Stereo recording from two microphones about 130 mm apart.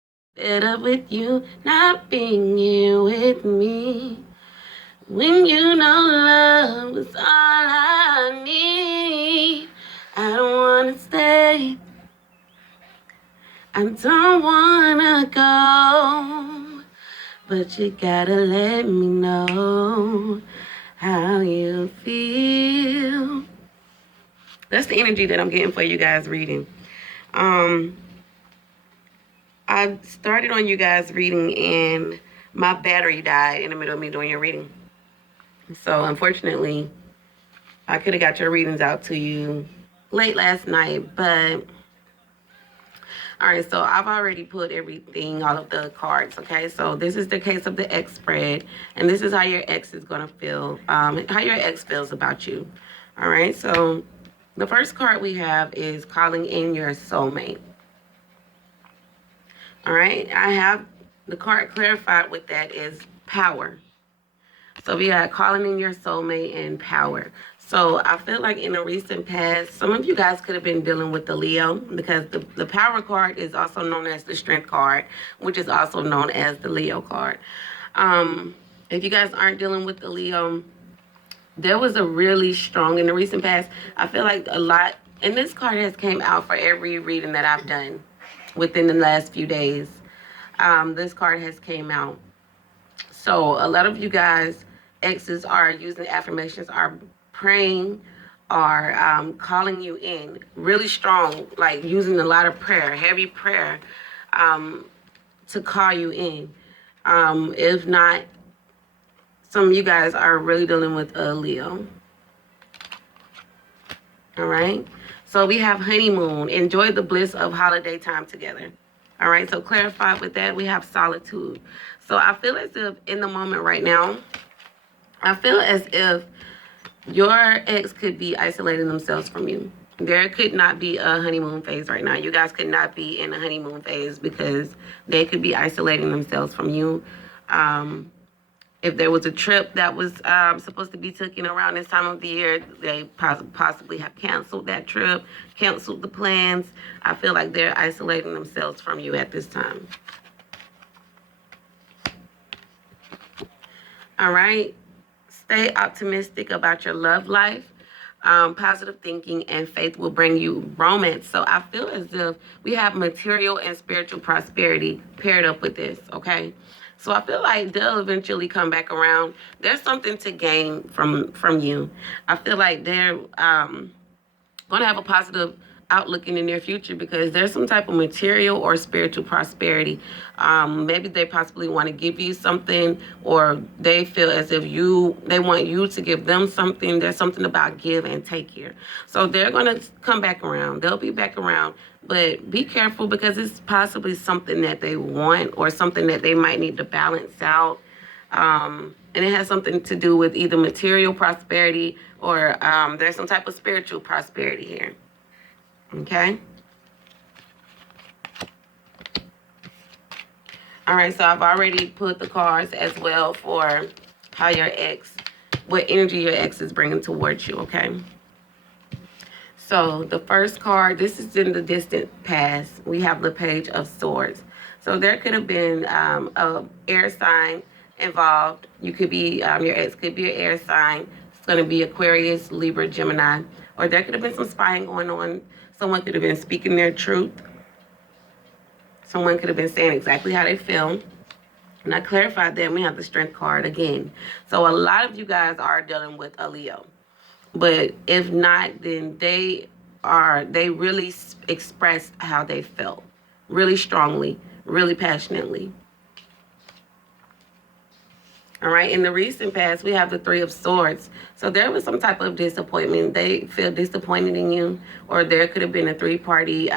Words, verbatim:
Better with you, not being here with me. When you know love was all I need. I don't wanna stay, I don't wanna go, but you gotta let me know how you feel. That's the energy that I'm getting for you guys reading. Um, I started on you guys reading and my battery died in the middle of me doing your reading. So unfortunately, I could have got your readings out to you late last night, but all right, so I've already put everything, all of the cards, okay? So this is the case of the X spread, and this is how your ex is gonna feel, um, how your ex feels about you, all right? So the first card we have is calling in your soulmate. All right, I have the card clarified with that is power. So we got calling in your soulmate and power. So I feel like in the recent past, some of you guys could have been dealing with the Leo, because the, the power card is also known as the strength card, which is also known as the Leo card. Um, if you guys aren't dealing with the Leo, there was a really strong, in the recent past, I feel like a lot, and this card has came out for every reading that I've done within the last few days. Um, this card has came out. So a lot of you guys, exes, are using affirmations, are praying, are um, calling you in really strong, like using a lot of prayer, heavy prayer um, to call you in. Um, if not, some of you guys are really dealing with a Leo. All right. So we have honeymoon. Enjoy the bliss of holiday time together. All right. So clarified with that, we have solitude. So I feel as if in the moment right now, I feel as if your ex could be isolating themselves from you. There could not be a honeymoon phase right now. You guys could not be in a honeymoon phase because they could be isolating themselves from you. Um, if there was a trip that was um, supposed to be taken around this time of the year, they poss possibly have canceled that trip, canceled the plans. I feel like they're isolating themselves from you at this time. All right. Stay optimistic about your love life. Um, positive thinking and faith will bring you romance. So I feel as if we have material and spiritual prosperity paired up with this, okay? So I feel like they'll eventually come back around. There's something to gain from, from you. I feel like they're um, going to have a positive outlook in the near future because there's some type of material or spiritual prosperity. Um, maybe they possibly want to give you something, or they feel as if you, they want you to give them something. There's something about give and take here. So they're going to come back around. They'll be back around, but be careful because it's possibly something that they want or something that they might need to balance out. Um, and it has something to do with either material prosperity or um, there's some type of spiritual prosperity here. Okay. All right, so I've already put the cards as well for how your ex, what energy your ex is bringing towards you, okay? So the first card, this is in the distant past. We have the Page of Swords. So there could have been um, a air sign involved. You could be, um, your ex could be an air sign. It's going to be Aquarius, Libra, Gemini. Or there could have been some spying going on. Someone could have been speaking their truth. Someone could have been saying exactly how they feel. And I clarified that we have the Strength card again. So a lot of you guys are dealing with a Leo. But if not, then they are, they really expressed how they felt. Really strongly, really passionately. All right, in the recent past, we have the Three of Swords. So there was some type of disappointment. They feel disappointed in you, or there could have been a three-party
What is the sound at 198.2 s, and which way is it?
Speech, 20° left (ahead or behind).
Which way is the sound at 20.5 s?
20° left (ahead or behind).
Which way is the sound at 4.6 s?
25° left (ahead or behind).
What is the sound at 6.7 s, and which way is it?
Female singing, 30° left (ahead or behind).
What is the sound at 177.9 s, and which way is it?
Speech, 20° left (ahead or behind).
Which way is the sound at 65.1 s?
20° left (ahead or behind).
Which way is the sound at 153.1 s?
30° right (ahead or behind).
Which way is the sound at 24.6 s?
15° left (ahead or behind).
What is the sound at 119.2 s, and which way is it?
Speech, 20° left (ahead or behind).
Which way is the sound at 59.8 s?
20° left (ahead or behind).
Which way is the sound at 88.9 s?
20° left (ahead or behind).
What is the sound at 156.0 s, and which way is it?
A woman's voice, 20° left (ahead or behind).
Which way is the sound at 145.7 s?
15° left (ahead or behind).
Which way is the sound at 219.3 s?
20° left (ahead or behind).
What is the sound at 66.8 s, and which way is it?
Speech, 20° left (ahead or behind).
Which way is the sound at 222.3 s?
20° left (ahead or behind).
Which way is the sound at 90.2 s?
20° left (ahead or behind).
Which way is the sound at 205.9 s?
20° left (ahead or behind).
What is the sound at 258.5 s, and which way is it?
Speech, 20° left (ahead or behind).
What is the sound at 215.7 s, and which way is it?
Speech, 25° left (ahead or behind).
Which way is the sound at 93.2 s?
20° left (ahead or behind).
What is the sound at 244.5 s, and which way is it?
Speech, 25° left (ahead or behind).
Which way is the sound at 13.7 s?
20° left (ahead or behind).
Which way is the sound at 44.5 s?
25° left (ahead or behind).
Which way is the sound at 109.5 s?
20° left (ahead or behind).